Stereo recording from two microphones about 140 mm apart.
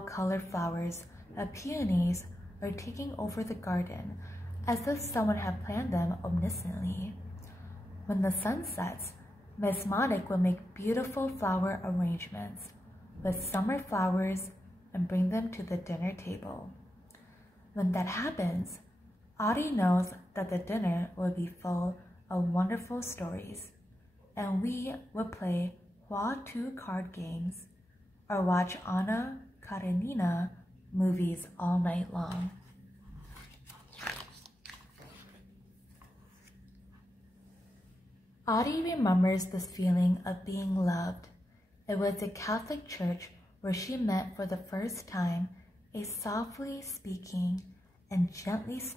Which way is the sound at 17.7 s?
20° left (ahead or behind).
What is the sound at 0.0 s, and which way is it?
A woman's voice, 20° left (ahead or behind).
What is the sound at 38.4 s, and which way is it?
A woman's voice, 25° left (ahead or behind).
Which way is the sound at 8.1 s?
20° left (ahead or behind).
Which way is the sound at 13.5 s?
20° left (ahead or behind).